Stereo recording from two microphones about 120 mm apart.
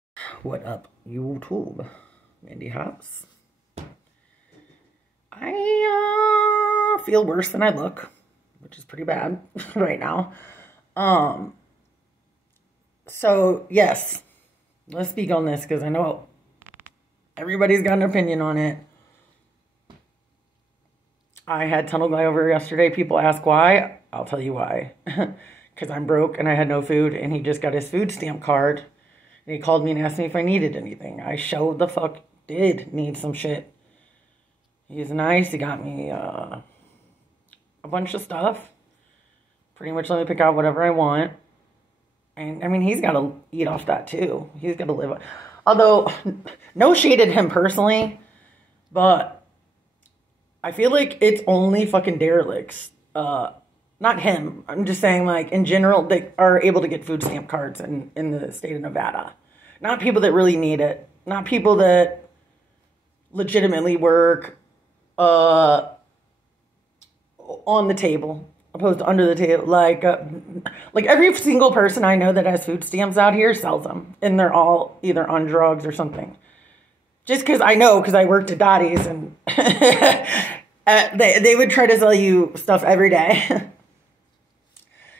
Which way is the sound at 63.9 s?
15° left (ahead or behind).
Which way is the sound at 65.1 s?
15° left (ahead or behind).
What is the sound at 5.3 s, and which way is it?
Speech, 10° left (ahead or behind).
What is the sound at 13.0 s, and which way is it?
Speech, 20° left (ahead or behind).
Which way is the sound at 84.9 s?
15° left (ahead or behind).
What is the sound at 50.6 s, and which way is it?
A woman's voice, 15° left (ahead or behind).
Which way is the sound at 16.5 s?
15° right (ahead or behind).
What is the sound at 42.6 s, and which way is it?
A woman's voice, 10° left (ahead or behind).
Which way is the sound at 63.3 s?
15° left (ahead or behind).